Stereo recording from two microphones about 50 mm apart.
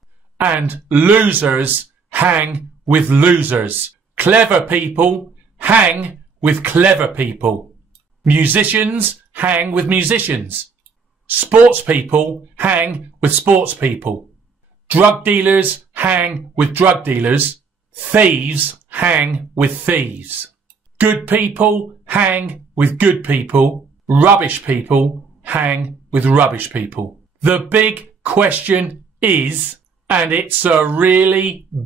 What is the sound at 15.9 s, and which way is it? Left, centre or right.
Speech, right.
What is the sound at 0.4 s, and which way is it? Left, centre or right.
Speech, right.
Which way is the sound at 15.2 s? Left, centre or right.
Right.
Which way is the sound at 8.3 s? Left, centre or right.
Right.